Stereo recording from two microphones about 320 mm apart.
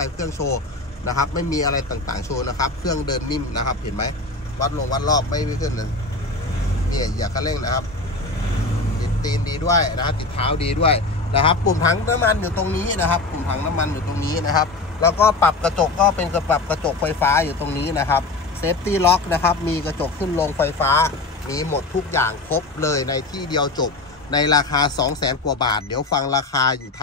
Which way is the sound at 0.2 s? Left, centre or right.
Centre.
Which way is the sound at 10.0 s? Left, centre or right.
Centre.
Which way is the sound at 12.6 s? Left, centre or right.
Centre.